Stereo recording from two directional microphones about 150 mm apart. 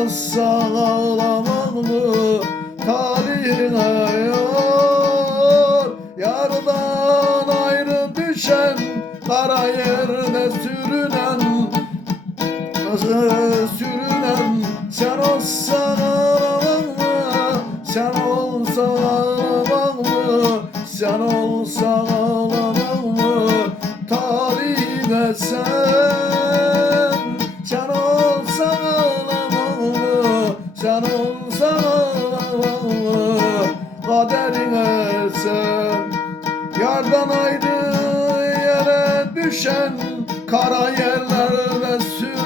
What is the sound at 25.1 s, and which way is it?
Music, 15° right (ahead or behind).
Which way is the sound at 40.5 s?
15° right (ahead or behind).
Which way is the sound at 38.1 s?
15° right (ahead or behind).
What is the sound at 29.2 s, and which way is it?
Music, 20° left (ahead or behind).